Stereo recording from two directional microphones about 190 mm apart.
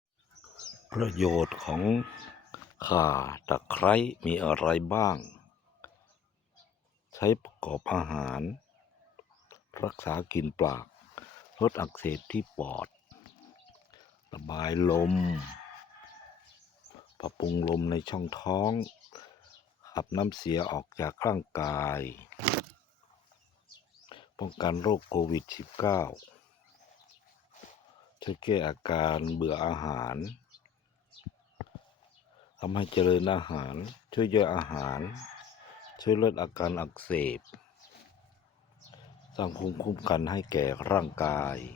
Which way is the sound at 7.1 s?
15° left (ahead or behind).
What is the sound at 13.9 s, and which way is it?
Speech, 20° left (ahead or behind).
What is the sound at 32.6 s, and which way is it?
Speech, 25° left (ahead or behind).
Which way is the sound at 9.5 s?
15° left (ahead or behind).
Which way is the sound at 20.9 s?
15° left (ahead or behind).